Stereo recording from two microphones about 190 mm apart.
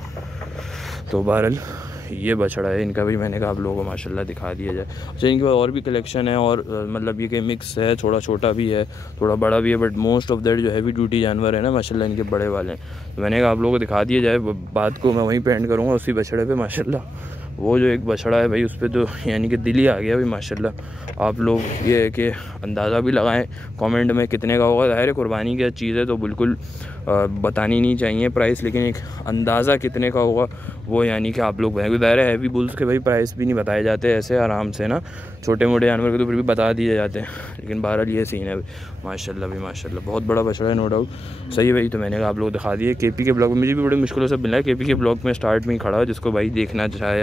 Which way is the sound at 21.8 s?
15° left (ahead or behind).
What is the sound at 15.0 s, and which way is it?
Speech, 20° right (ahead or behind).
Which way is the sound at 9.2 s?
10° left (ahead or behind).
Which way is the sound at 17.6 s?
5° left (ahead or behind).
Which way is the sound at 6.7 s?
15° left (ahead or behind).